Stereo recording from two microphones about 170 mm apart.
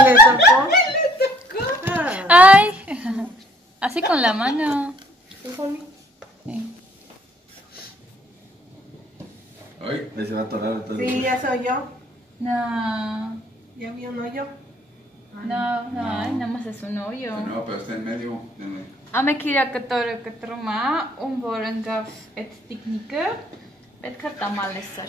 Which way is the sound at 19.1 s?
15° left (ahead or behind).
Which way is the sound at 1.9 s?
10° right (ahead or behind).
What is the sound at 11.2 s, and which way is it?
A woman's voice, 50° right (ahead or behind).